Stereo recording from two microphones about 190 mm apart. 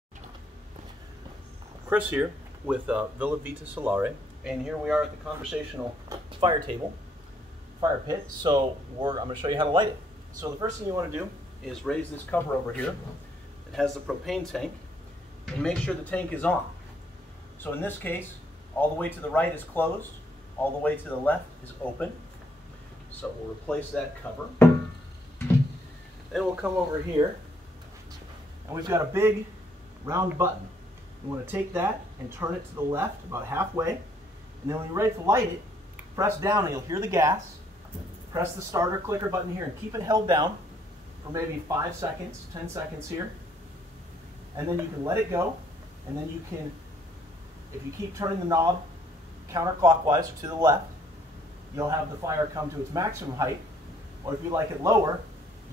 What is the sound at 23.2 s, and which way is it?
Speech, 10° left (ahead or behind).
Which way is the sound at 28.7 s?
15° right (ahead or behind).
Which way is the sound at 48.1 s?
15° right (ahead or behind).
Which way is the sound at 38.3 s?
15° right (ahead or behind).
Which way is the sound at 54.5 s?
15° right (ahead or behind).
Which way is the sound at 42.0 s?
15° right (ahead or behind).